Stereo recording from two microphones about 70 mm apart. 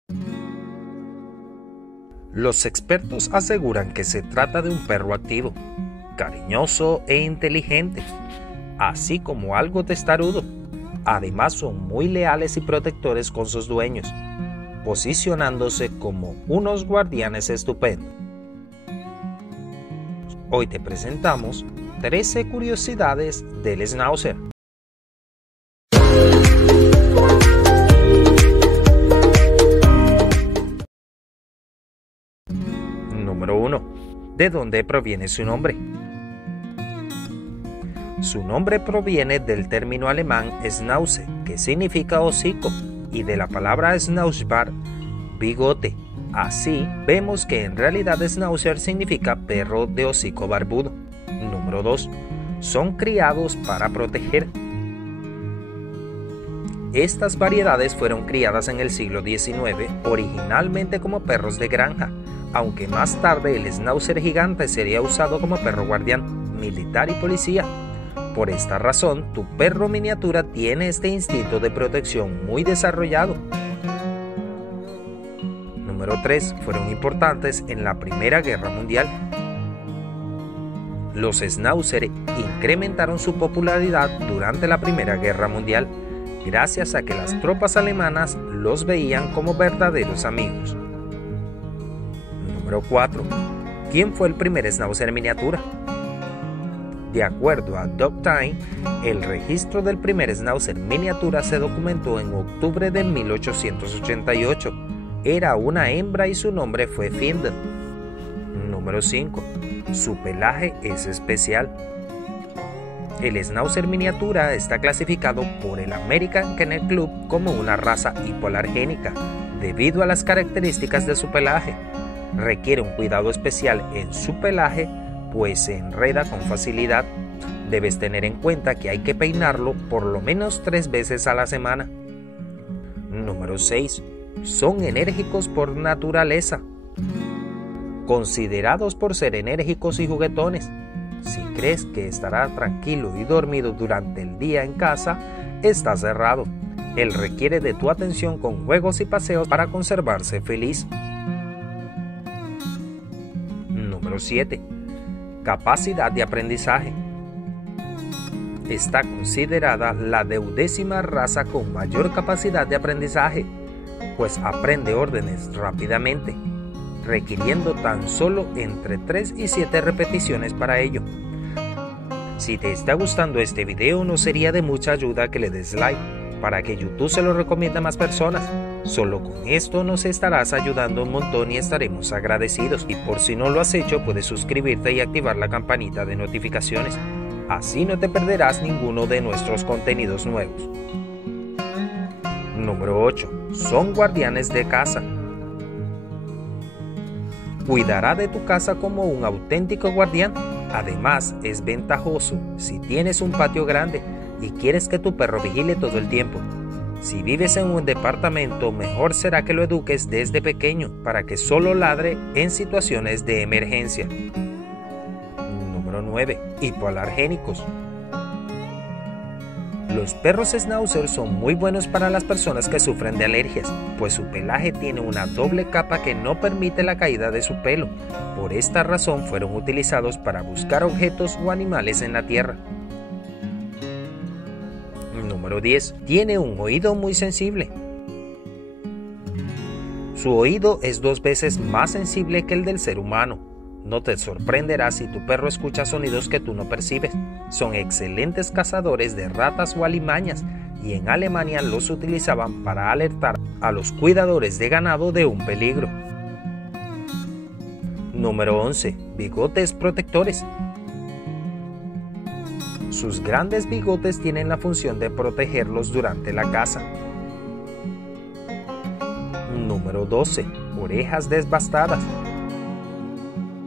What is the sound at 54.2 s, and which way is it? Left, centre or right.
Speech, right.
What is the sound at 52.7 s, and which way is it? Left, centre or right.
Speech, right.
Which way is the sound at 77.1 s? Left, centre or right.
Right.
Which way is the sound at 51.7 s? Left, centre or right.
Left.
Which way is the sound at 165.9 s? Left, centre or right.
Right.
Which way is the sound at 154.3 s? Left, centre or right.
Right.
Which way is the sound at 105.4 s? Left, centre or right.
Right.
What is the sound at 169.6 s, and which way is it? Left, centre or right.
Speech, right.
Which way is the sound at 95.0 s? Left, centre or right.
Right.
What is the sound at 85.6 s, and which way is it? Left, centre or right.
Speech, right.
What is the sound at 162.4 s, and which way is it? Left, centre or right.
Speech, right.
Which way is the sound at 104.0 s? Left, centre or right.
Right.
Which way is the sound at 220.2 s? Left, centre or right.
Right.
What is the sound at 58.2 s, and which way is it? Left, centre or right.
Speech, right.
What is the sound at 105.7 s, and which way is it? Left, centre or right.
Speech, right.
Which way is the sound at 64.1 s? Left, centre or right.
Right.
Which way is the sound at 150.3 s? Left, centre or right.
Right.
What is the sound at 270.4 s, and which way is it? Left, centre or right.
Speech, right.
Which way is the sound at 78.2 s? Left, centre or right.
Right.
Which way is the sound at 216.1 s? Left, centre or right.
Right.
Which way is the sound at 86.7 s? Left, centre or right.
Right.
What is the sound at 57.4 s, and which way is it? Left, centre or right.
Speech, right.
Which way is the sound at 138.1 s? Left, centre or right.
Right.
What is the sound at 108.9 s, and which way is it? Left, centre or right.
Speech, left.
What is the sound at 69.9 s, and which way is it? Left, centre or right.
Speech, right.